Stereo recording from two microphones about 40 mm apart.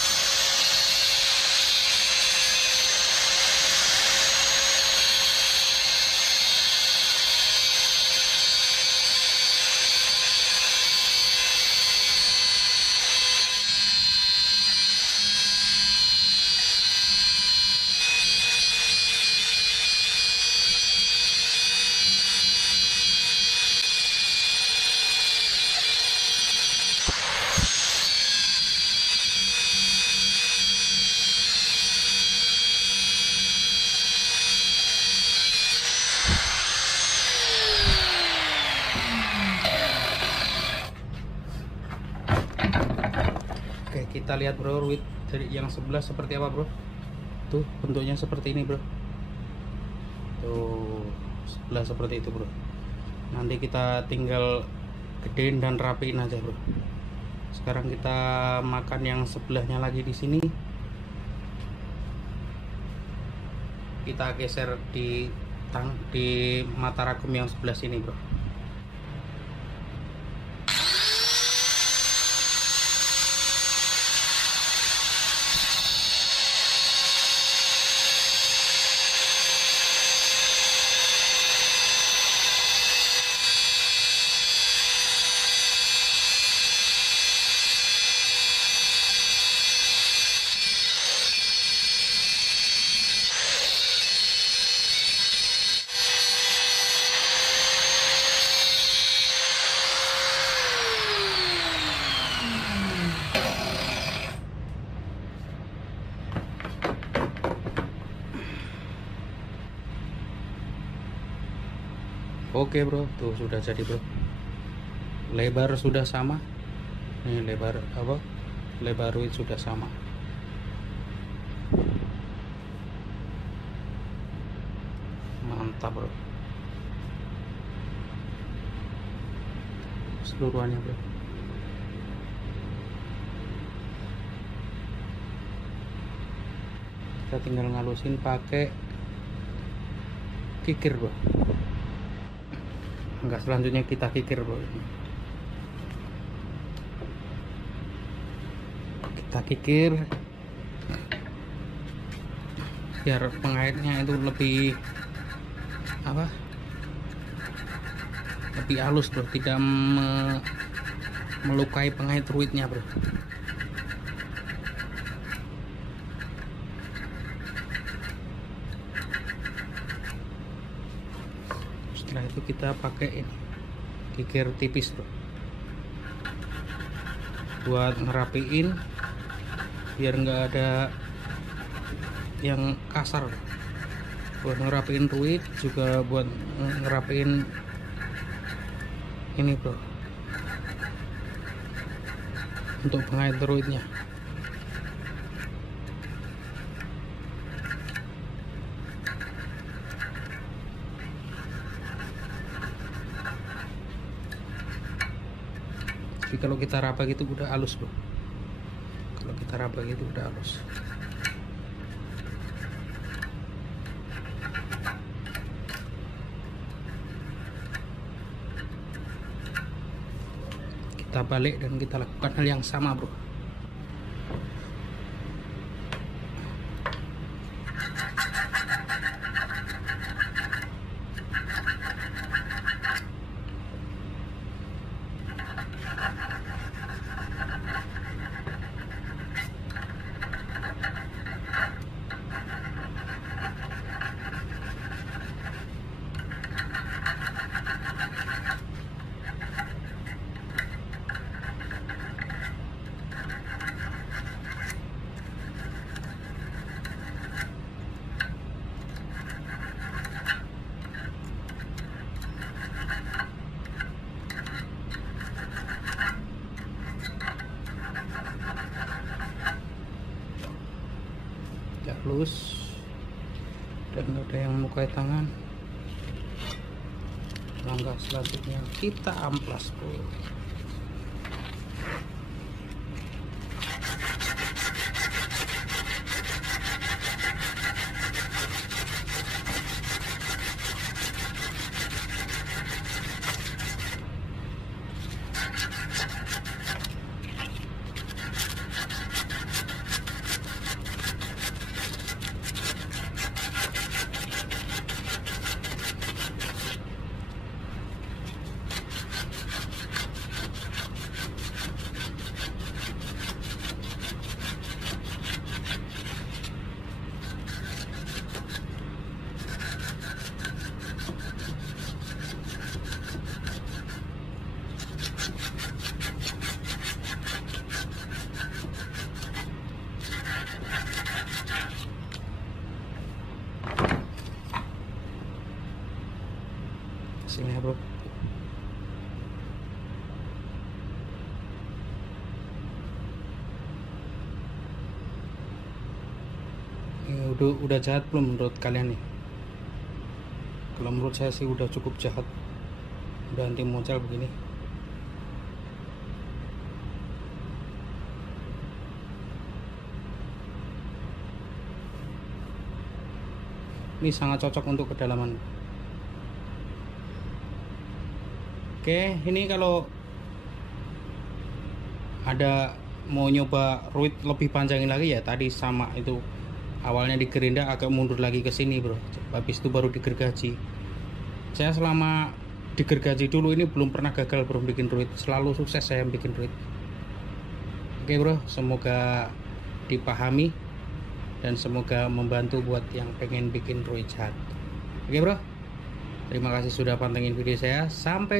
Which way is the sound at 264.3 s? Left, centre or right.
Centre.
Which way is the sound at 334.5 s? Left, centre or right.
Centre.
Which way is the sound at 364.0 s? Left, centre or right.
Left.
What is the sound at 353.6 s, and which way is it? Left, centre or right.
Speech, left.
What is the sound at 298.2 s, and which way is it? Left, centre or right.
Rub, centre.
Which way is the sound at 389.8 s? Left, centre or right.
Left.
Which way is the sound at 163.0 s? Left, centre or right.
Centre.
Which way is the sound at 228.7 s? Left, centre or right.
Left.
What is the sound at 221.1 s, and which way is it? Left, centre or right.
Speech, left.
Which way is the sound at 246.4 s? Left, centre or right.
Centre.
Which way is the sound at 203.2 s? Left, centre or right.
Centre.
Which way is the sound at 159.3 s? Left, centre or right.
Left.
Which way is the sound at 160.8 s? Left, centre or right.
Centre.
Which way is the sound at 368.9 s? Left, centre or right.
Left.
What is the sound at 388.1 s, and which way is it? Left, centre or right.
Speech, left.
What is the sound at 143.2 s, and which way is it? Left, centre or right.
Speech, centre.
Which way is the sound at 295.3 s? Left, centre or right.
Centre.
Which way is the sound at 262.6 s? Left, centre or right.
Centre.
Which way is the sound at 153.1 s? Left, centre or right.
Left.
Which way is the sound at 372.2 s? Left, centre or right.
Left.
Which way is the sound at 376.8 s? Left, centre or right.
Left.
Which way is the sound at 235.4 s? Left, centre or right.
Centre.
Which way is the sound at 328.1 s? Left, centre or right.
Centre.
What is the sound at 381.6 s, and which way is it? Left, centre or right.
A man's voice, left.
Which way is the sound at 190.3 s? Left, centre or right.
Centre.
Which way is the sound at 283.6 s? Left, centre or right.
Centre.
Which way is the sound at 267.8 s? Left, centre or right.
Centre.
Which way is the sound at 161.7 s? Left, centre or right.
Left.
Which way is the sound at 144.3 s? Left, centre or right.
Centre.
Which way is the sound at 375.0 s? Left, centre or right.
Left.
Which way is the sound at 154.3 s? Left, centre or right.
Left.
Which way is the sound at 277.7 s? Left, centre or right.
Centre.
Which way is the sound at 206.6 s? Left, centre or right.
Left.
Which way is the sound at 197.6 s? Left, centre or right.
Centre.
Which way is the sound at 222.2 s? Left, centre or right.
Left.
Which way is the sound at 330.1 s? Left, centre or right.
Centre.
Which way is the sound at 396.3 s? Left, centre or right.
Left.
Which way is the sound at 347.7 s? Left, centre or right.
Left.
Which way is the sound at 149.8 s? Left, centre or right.
Centre.